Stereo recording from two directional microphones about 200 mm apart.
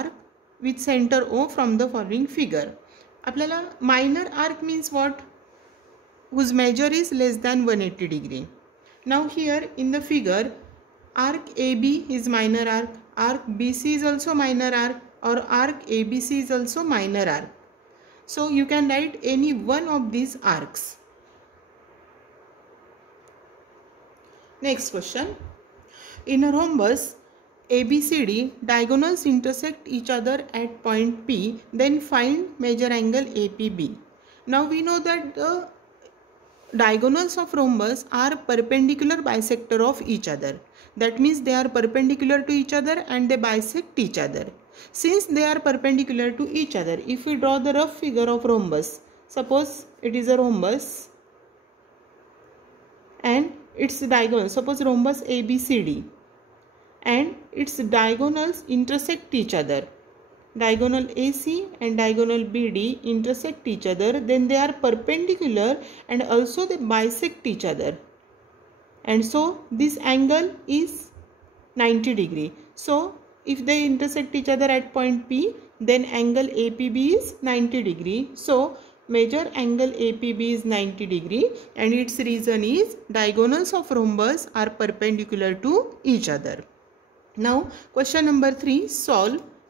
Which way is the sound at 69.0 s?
30° right (ahead or behind).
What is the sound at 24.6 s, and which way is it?
A woman's voice, 40° right (ahead or behind).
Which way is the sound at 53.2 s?
35° right (ahead or behind).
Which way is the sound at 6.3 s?
55° right (ahead or behind).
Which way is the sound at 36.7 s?
55° right (ahead or behind).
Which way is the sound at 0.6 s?
50° right (ahead or behind).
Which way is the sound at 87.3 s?
40° right (ahead or behind).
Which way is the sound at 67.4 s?
35° right (ahead or behind).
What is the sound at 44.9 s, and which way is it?
A woman's voice, 50° right (ahead or behind).